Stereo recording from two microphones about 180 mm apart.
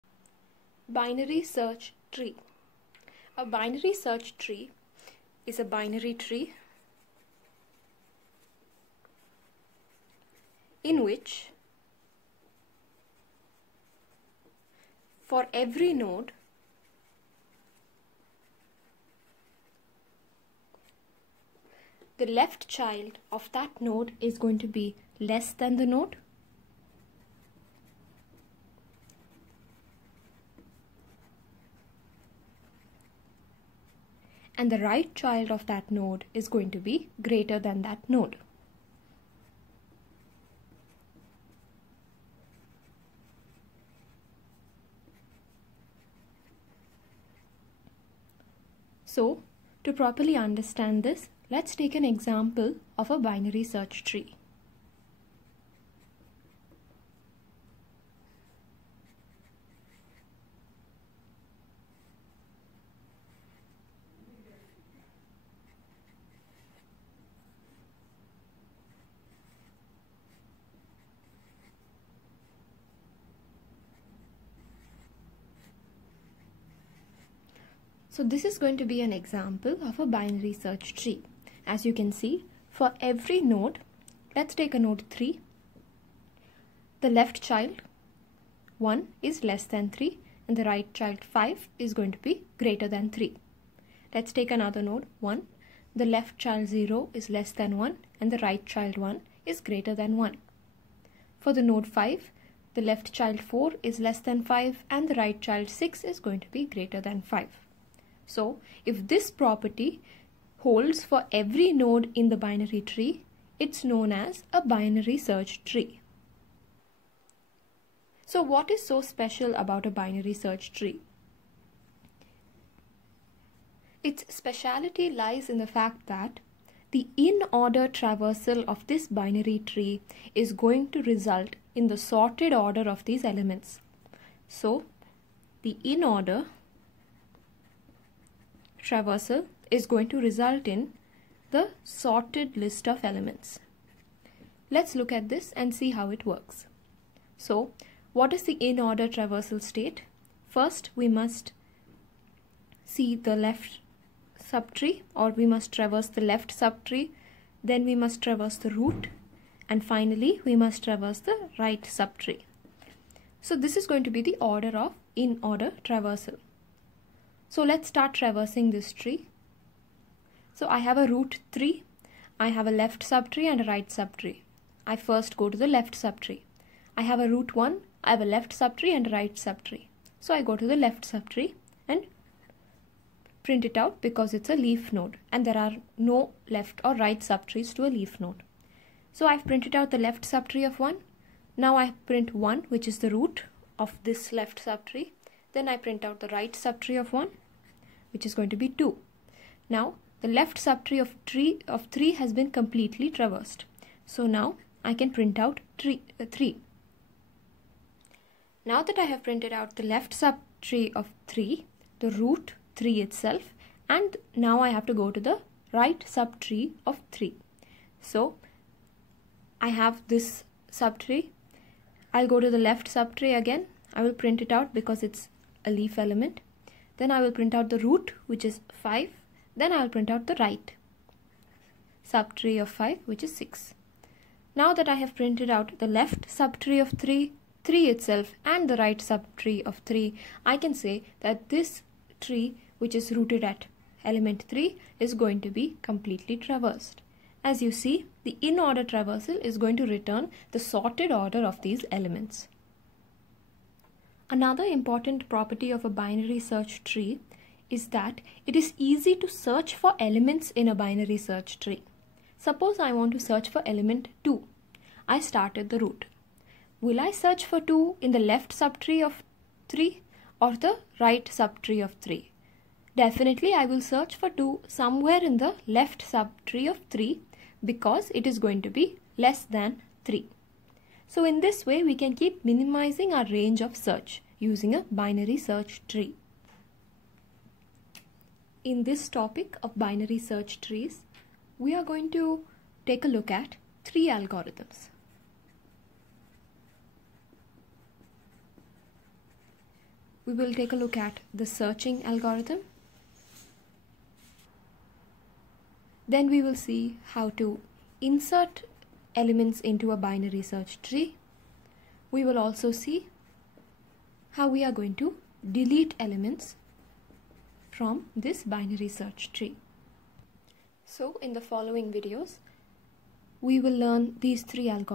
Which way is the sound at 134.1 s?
40° left (ahead or behind).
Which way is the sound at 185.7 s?
45° left (ahead or behind).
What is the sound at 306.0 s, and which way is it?
A woman's voice, 45° left (ahead or behind).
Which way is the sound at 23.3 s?
35° left (ahead or behind).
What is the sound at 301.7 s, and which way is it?
A woman's voice, 50° left (ahead or behind).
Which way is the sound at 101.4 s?
45° left (ahead or behind).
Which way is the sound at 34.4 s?
50° left (ahead or behind).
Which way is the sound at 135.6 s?
50° left (ahead or behind).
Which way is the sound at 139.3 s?
45° left (ahead or behind).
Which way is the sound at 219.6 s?
45° left (ahead or behind).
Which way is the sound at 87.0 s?
45° left (ahead or behind).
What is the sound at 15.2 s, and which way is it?
Speech, 55° left (ahead or behind).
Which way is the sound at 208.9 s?
45° left (ahead or behind).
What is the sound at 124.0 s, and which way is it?
Speech, 50° left (ahead or behind).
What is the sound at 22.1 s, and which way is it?
Speech, 40° left (ahead or behind).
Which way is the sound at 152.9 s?
45° left (ahead or behind).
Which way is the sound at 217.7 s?
45° left (ahead or behind).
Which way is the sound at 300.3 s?
50° left (ahead or behind).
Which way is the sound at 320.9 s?
40° left (ahead or behind).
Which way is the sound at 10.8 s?
55° left (ahead or behind).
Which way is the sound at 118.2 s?
45° left (ahead or behind).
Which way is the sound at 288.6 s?
45° left (ahead or behind).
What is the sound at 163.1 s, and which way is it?
Speech, 45° left (ahead or behind).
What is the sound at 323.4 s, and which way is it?
A woman's voice, 40° left (ahead or behind).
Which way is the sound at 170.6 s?
40° left (ahead or behind).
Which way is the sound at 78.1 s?
40° left (ahead or behind).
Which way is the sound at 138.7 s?
50° left (ahead or behind).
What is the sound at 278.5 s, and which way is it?
A woman's voice, 40° left (ahead or behind).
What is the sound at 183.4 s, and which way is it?
Speech, 45° left (ahead or behind).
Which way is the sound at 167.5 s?
45° left (ahead or behind).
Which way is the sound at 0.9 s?
45° left (ahead or behind).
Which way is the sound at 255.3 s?
40° left (ahead or behind).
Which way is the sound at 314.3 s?
45° left (ahead or behind).